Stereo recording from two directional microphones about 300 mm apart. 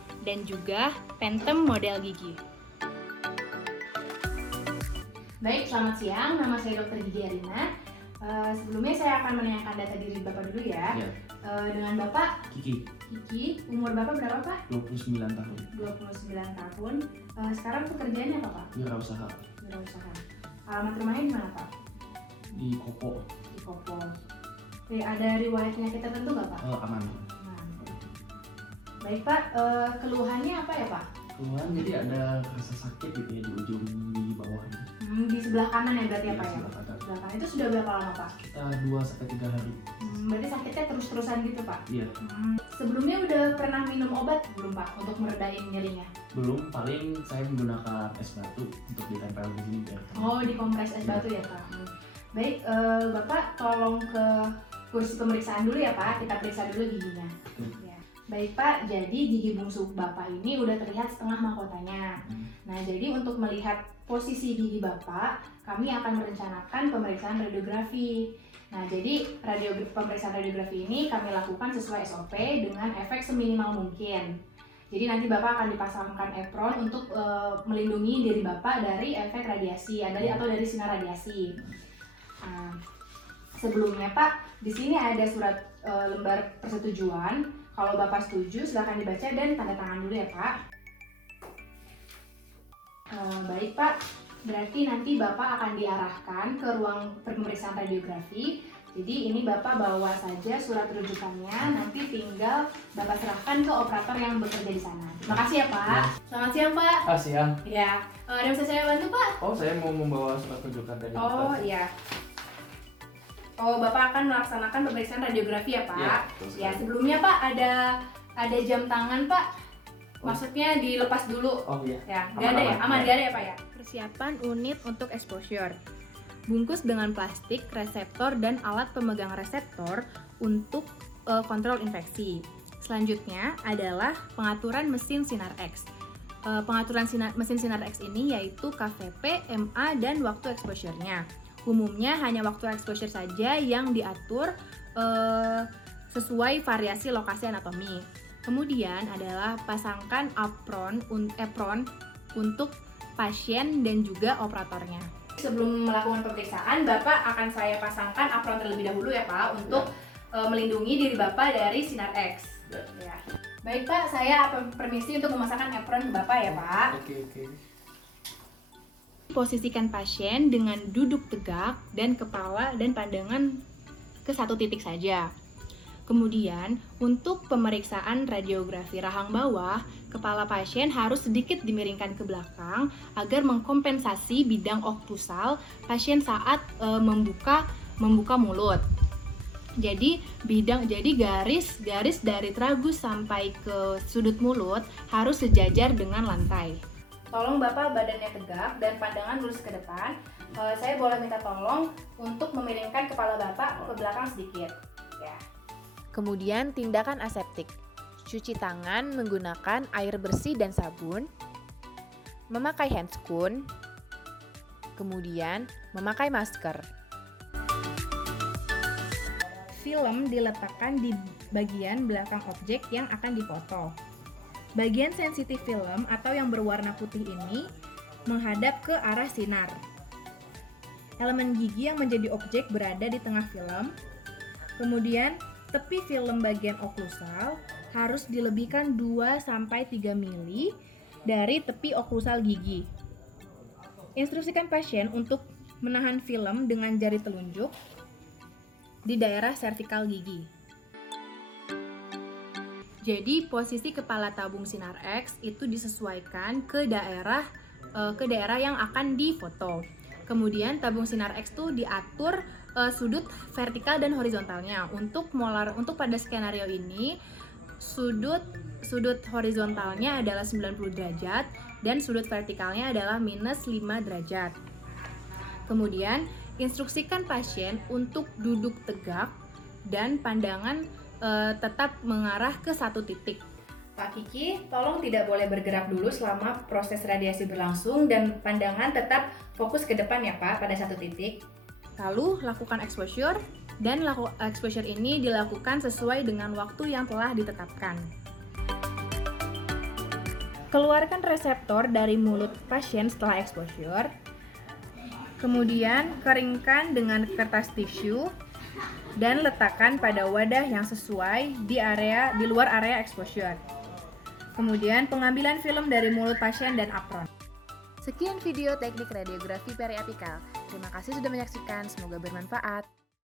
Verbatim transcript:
dan juga Phantom model gigi. Baik, selamat siang. Nama saya dokter Gigi Arina. Uh, sebelumnya saya akan menanyakan data diri Bapak dulu ya. ya. Uh, dengan Bapak Kiki. Kiki, umur Bapak berapa Pak? dua puluh sembilan tahun. dua puluh sembilan tahun. Uh, sekarang pekerjaannya apa Pak? Wirausaha. Wirausaha. Alamat rumahnya di mana Pak? Di Kopo. Di Kopo. Oke, ada riwayat penyakit tertentu nggak Pak? Oh, aman. Aman. Baik Pak, uh, keluhannya apa ya Pak? Keluhan jadi ada rasa sakit gitu ya di ujung gigi bawah ini. Hmm, di sebelah kanan ya berarti ya Pak ya? Sebelah kanan. Sebelah kanan. Itu sudah berapa lama Pak? Kita dua sampai tiga hari. Hmm, berarti sakitnya terus-terusan gitu Pak? Iya. Hmm. Sebelumnya udah pernah minum obat belum Pak untuk meredain nyerinya? Belum, paling saya menggunakan es batu untuk ditempel di sini biar. Oh, dikompres es ya. Batu ya Pak. Hmm. Baik, uh, Bapak tolong ke kursi pemeriksaan dulu ya Pak, kita periksa dulu giginya. Hmm. Ya. Baik Pak, jadi gigi bungsu Bapak ini udah terlihat setengah mahkotanya. Hmm. Nah, jadi untuk melihat posisi gigi Bapak, kami akan merencanakan pemeriksaan radiografi. Nah, jadi radio, pemeriksaan radiografi ini kami lakukan sesuai S O P dengan efek seminimal mungkin. Jadi nanti Bapak akan dipasangkan apron untuk e, melindungi diri Bapak dari efek radiasi dari atau dari sinar radiasi. Nah, sebelumnya Pak, di sini ada surat e, lembar persetujuan. Kalau Bapak setuju, silakan dibaca dan tanda tangan dulu ya Pak. E, baik Pak, berarti nanti Bapak akan diarahkan ke ruang pemeriksaan radiografi. Jadi ini Bapak bawa saja surat rujukannya, nanti tinggal Bapak serahkan ke operator yang bekerja di sana. Terima kasih ya Pak. Ya. Selamat siang Pak. Ah, siang. Ya, e, ada yang bisa saya bantu Pak? Oh, saya mau membawa surat rujukan dari Bapak. Oh iya. Oh, Bapak akan melaksanakan pemeriksaan radiografi ya Pak? Ya, ya, sebelumnya Pak ada ada jam tangan Pak. Maksudnya dilepas dulu. Oh iya. Ya, nggak ada ya? Aman, nggak ada ya Pak ya? Persiapan unit untuk exposure. Bungkus dengan plastik, reseptor, dan alat pemegang reseptor untuk uh, kontrol infeksi. Selanjutnya adalah pengaturan mesin sinar X. Uh, pengaturan sinar, mesin sinar X ini yaitu K V P, M A, dan waktu exposure-nya. Umumnya hanya waktu exposure saja yang diatur uh, sesuai variasi lokasi anatomi. Kemudian adalah pasangkan apron, un, apron untuk pasien dan juga operatornya. Sebelum melakukan pemeriksaan, Bapak akan saya pasangkan apron terlebih dahulu ya Pak untuk ya. uh, melindungi diri Bapak dari sinar X. Ya. Ya. Baik Pak, saya permisi untuk memasangkan apron ke Bapak ya Pak. Oke oke. Posisikan pasien dengan duduk tegak dan kepala dan pandangan ke satu titik saja. Kemudian, untuk pemeriksaan radiografi rahang bawah, kepala pasien harus sedikit dimiringkan ke belakang agar mengkompensasi bidang oklusal pasien saat e, membuka membuka mulut. Jadi bidang jadi garis-garis dari tragus sampai ke sudut mulut harus sejajar dengan lantai. Tolong Bapak badannya tegak dan pandangan lurus ke depan. E, saya boleh minta tolong untuk memiringkan kepala Bapak ke belakang sedikit. Ya. Kemudian tindakan aseptik. Cuci tangan menggunakan air bersih dan sabun. Memakai handscoon. Kemudian memakai masker. Film diletakkan di bagian belakang objek yang akan dipoto. Bagian sensitif film atau yang berwarna putih ini menghadap ke arah sinar. Elemen gigi yang menjadi objek berada di tengah film. Kemudian tepi film bagian oklusal harus dilebihkan dua sampai tiga mili dari tepi oklusal gigi. Instruksikan pasien untuk menahan film dengan jari telunjuk di daerah servikal gigi. Jadi posisi kepala tabung sinar X itu disesuaikan ke daerah uh, ke daerah yang akan difoto. Kemudian tabung sinar X itu diatur uh, sudut vertikal dan horizontalnya. Untuk molar untuk pada skenario ini sudut sudut horizontalnya adalah sembilan puluh derajat dan sudut vertikalnya adalah minus lima derajat. Kemudian instruksikan pasien untuk duduk tegak dan pandangan e, tetap mengarah ke satu titik. Pak Kiki, tolong tidak boleh bergerak dulu selama proses radiasi berlangsung dan pandangan tetap fokus ke depan ya Pak pada satu titik. Lalu lakukan exposure dan laku, exposure ini dilakukan sesuai dengan waktu yang telah ditetapkan. Keluarkan reseptor dari mulut pasien setelah exposure. Kemudian keringkan dengan kertas tisu dan letakkan pada wadah yang sesuai di area di luar area exposure. Kemudian pengambilan film dari mulut pasien dan apron. Sekian video teknik radiografi periapikal. Terima kasih sudah menyaksikan, semoga bermanfaat.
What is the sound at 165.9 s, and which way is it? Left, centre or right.
A woman's voice, centre.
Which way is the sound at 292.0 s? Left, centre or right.
Centre.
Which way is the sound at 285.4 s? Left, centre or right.
Left.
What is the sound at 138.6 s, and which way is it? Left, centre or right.
Speech, centre.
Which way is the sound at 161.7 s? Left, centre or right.
Centre.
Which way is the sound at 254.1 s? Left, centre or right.
Centre.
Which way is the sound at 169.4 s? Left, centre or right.
Centre.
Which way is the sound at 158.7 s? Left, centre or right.
Centre.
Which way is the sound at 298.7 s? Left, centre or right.
Centre.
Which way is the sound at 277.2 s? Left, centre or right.
Centre.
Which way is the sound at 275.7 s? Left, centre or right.
Centre.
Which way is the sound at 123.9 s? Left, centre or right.
Centre.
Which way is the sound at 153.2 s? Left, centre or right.
Centre.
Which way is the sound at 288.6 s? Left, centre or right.
Left.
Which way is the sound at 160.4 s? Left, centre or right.
Centre.